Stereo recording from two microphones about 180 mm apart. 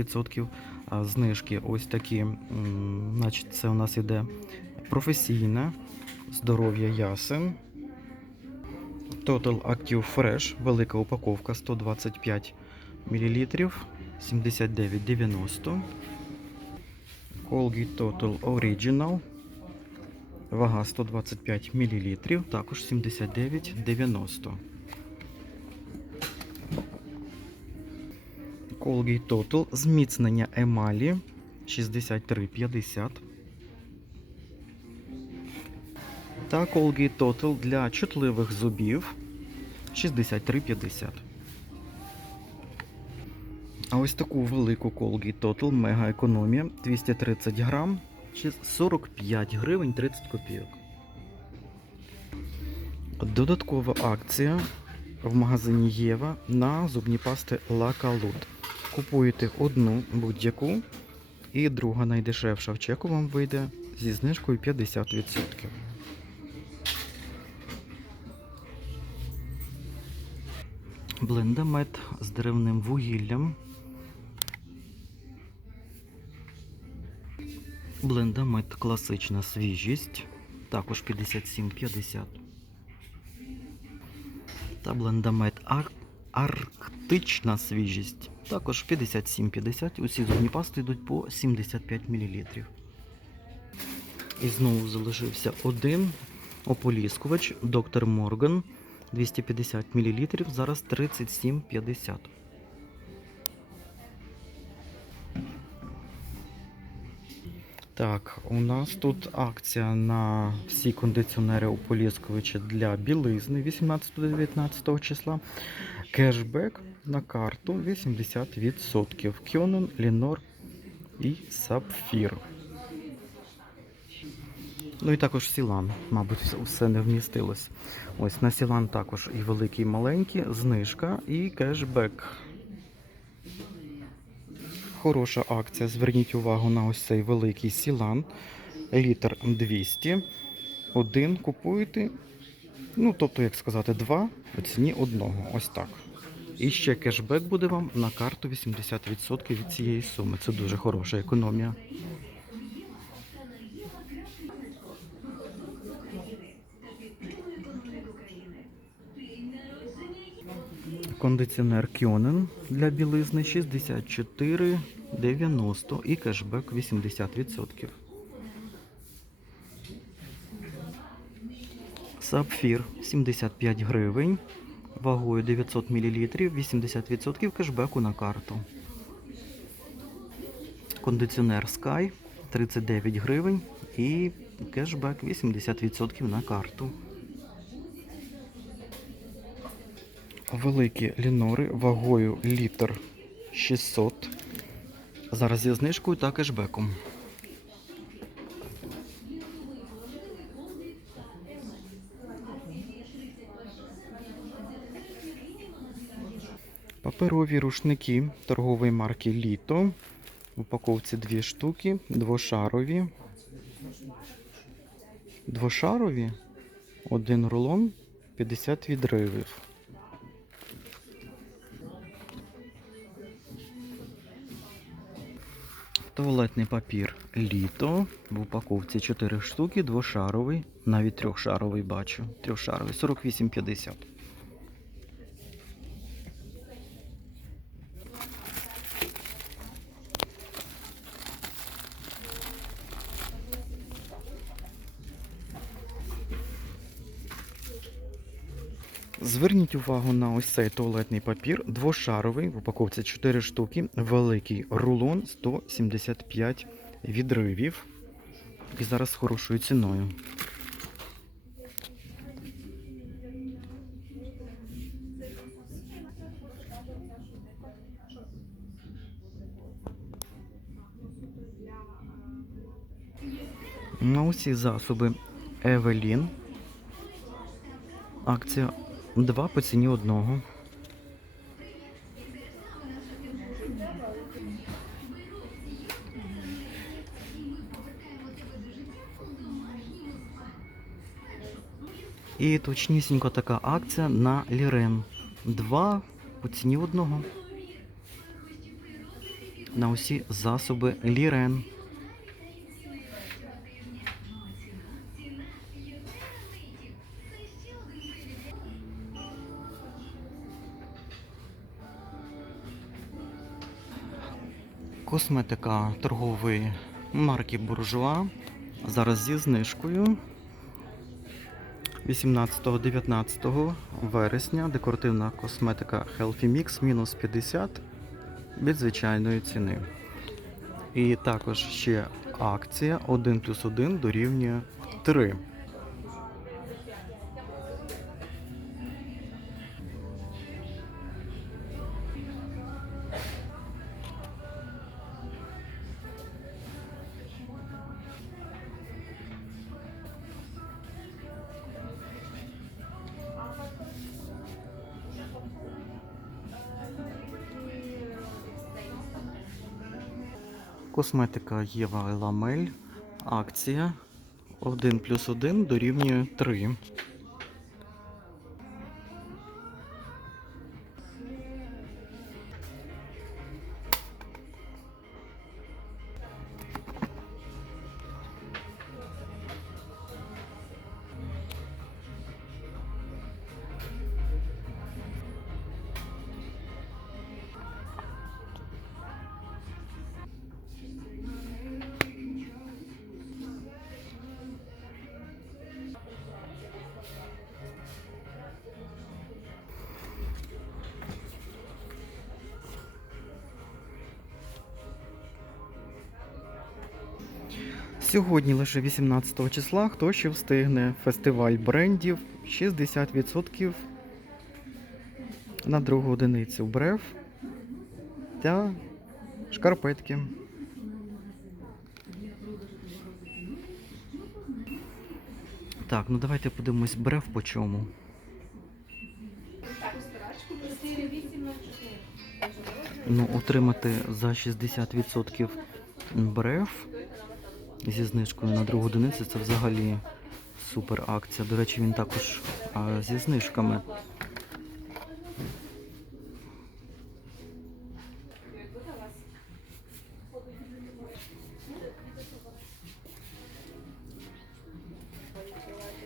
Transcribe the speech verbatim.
відсотків знижки. Ось такі, значить, це у нас іде професійне здоров'я ясен. Total Active Fresh, велика упаковка, сто двадцять п'ять мілілітрів, сімдесят дев'ять дев'яносто. Colgate Total Original, вага сто двадцять п'ять мілілітрів, також сімдесят дев'ять дев'яносто. Colgate Total, зміцнення емалі, шістдесят три п'ятдесят. Та Colgate Total для чутливих зубів, шістдесят три п'ятдесят. А ось таку велику Colgate Total мега економія, двісті тридцять грам, сорок п'ять гривень тридцять копійок. Додаткова акція в магазині Єва на зубні пасти La Colute. Купуєте одну будь-яку і друга найдешевша в чеку вам вийде зі знижкою п'ятдесят відсотків. Блендамет з деревним вугіллям. Блендамет класична свіжість, також п'ятдесят сім п'ятдесят. Та блендамет ар... арктична свіжість, також п'ятдесят сім п'ятдесят. Усі зубні пасти йдуть по сімдесят п'ять мілілітрів. І знову залишився один ополіскувач доктор Морган, двісті п'ятдесят мілілітрів, зараз тридцять сім п'ятдесят. Так, у нас тут акція на всі кондиціонери ополіскувачі для білизни вісімнадцятого дев'ятнадцятого числа. Кешбек на карту вісімдесят відсотків. Кьонен, Лінор і Сапфір. Ну і також Сілан, мабуть, все не вмістилось. Ось на Сілан також і великий, і маленький, знижка і кешбек. Хороша акція, зверніть увагу на ось цей великий Сілан, літр двісті, один купуєте, ну тобто, як сказати, два по ціні одного, ось так. І ще кешбек буде вам на карту вісімдесят відсотків від цієї суми, це дуже хороша економія. Кондиціонер Кьонен для білизни шістдесят чотири дев'яносто і кешбек вісімдесят відсотків. Сапфір сімдесят п'ять гривень, вагою дев'ятсот мілілітрів, вісімдесят відсотків кешбеку на карту. Кондиціонер Sky тридцять дев'ять гривень і кешбек вісімдесят відсотків на карту. Великі лінори вагою літр шістсот. Зараз зі знижкою та кешбеком. Паперові рушники торгової марки Літо. В упаковці дві штуки, двошарові. Двошарові, один рулон, п'ятдесят відривів. Туалетний папір Літо, в упаковці чотири штуки, двошаровий, навіть трьохшаровий бачу, трьохшаровий, сорок вісім п'ятдесят. Зверніть увагу на ось цей туалетний папір, двошаровий, в упаковці чотири штуки, великий рулон, сто сімдесят п'ять відривів. І зараз з хорошою ціною. На усі засоби Евелін. Акція два по ціні одного. І точнісінько така акція на Лірен. Два по ціні одного. На усі засоби Лірен. Косметика торгової марки Буржуа. Зараз зі знижкою. вісімнадцятого-дев'ятнадцятого вересня декоративна косметика Healthy Mix мінус п'ятдесят від звичайної ціни. І також ще акція один плюс один дорівнює три. Косметика Єва Ламель. Акція один плюс один дорівнює три. Сьогодні лише вісімнадцятого числа, хто ще встигне, фестиваль брендів, шістдесят відсотків на другу одиницю брев та шкарпетки. Так, ну давайте подивимось брев по чому. Ну, отримати за шістдесят відсотків брев зі знижкою на другу одиницю, це взагалі супер акція. До речі, він також а, зі знижками.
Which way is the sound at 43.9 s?
Centre (ahead or behind).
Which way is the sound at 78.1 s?
5° left (ahead or behind).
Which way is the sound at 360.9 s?
Centre (ahead or behind).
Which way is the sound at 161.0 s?
10° left (ahead or behind).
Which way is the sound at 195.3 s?
5° left (ahead or behind).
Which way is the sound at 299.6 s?
5° left (ahead or behind).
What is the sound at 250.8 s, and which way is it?
Speech, 5° left (ahead or behind).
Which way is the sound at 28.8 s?
5° left (ahead or behind).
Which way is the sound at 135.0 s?
Centre (ahead or behind).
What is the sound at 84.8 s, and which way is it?
Speech, centre (ahead or behind).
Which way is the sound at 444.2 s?
15° left (ahead or behind).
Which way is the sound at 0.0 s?
10° left (ahead or behind).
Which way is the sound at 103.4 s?
45° right (ahead or behind).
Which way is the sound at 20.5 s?
10° left (ahead or behind).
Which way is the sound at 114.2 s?
5° left (ahead or behind).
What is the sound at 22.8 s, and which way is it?
Speech, 5° left (ahead or behind).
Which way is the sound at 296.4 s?
Centre (ahead or behind).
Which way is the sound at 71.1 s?
5° left (ahead or behind).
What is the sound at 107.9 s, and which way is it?
Speech, 5° left (ahead or behind).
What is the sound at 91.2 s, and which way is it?
Speech, 5° left (ahead or behind).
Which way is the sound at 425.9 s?
5° left (ahead or behind).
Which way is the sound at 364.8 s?
Centre (ahead or behind).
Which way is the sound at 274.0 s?
5° left (ahead or behind).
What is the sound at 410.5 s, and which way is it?
A man's voice, 10° left (ahead or behind).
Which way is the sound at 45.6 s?
5° left (ahead or behind).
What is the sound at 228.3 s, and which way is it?
Speech, 5° left (ahead or behind).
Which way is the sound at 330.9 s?
Centre (ahead or behind).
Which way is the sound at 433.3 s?
5° left (ahead or behind).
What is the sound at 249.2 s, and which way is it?
Speech, centre (ahead or behind).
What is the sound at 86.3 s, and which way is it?
Dog, centre (ahead or behind).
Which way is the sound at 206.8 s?
Centre (ahead or behind).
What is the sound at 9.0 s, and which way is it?
Speech, centre (ahead or behind).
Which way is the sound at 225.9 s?
5° left (ahead or behind).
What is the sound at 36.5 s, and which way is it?
Speech, 5° left (ahead or behind).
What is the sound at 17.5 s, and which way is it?
Speech, centre (ahead or behind).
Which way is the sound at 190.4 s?
5° left (ahead or behind).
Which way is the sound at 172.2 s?
5° left (ahead or behind).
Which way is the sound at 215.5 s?
5° right (ahead or behind).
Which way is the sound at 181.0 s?
10° left (ahead or behind).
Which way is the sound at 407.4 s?
10° left (ahead or behind).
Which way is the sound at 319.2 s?
Centre (ahead or behind).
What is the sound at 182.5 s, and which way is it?
Speech, 10° left (ahead or behind).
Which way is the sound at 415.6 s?
10° left (ahead or behind).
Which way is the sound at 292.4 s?
5° left (ahead or behind).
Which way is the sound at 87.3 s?
Centre (ahead or behind).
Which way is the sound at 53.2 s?
Centre (ahead or behind).